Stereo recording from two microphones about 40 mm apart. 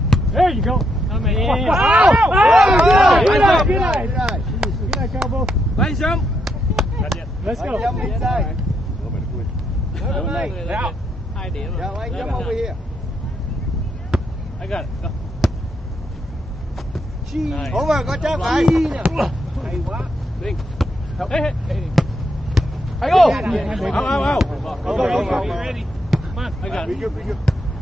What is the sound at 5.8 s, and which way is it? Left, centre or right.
Speech, centre.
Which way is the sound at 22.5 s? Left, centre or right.
Centre.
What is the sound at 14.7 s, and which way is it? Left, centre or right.
Speech, centre.